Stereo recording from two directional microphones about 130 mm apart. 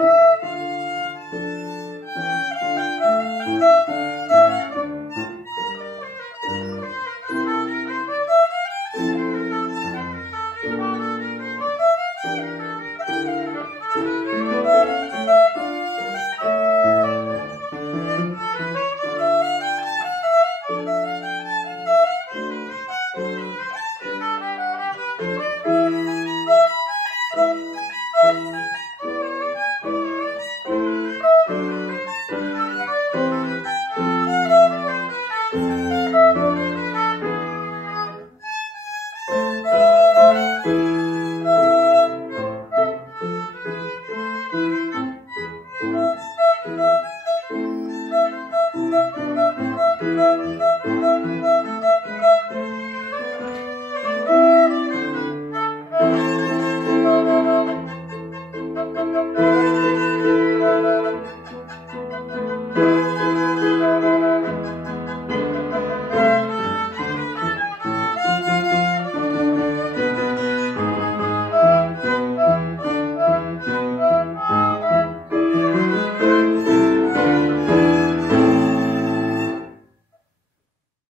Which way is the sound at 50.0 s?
20° left (ahead or behind).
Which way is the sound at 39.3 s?
20° left (ahead or behind).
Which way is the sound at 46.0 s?
20° left (ahead or behind).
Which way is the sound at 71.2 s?
25° left (ahead or behind).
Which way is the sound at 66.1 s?
20° left (ahead or behind).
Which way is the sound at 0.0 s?
20° left (ahead or behind).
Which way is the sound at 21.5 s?
20° left (ahead or behind).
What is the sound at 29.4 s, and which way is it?
Violin, 20° left (ahead or behind).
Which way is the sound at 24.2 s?
20° left (ahead or behind).